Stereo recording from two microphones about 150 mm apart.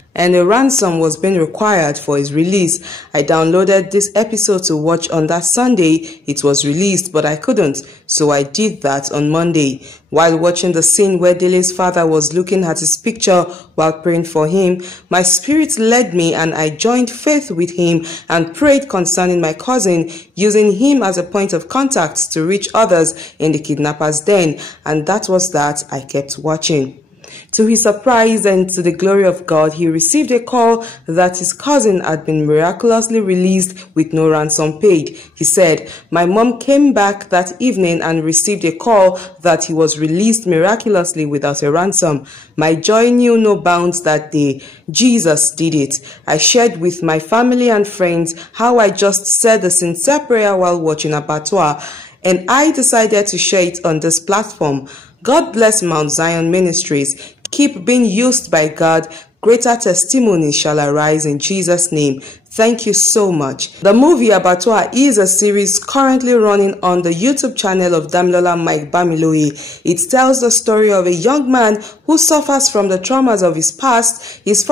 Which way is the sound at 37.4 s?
15° right (ahead or behind).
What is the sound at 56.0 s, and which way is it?
Speech, 20° right (ahead or behind).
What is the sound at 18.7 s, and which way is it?
A woman's voice, 20° right (ahead or behind).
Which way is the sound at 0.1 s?
20° right (ahead or behind).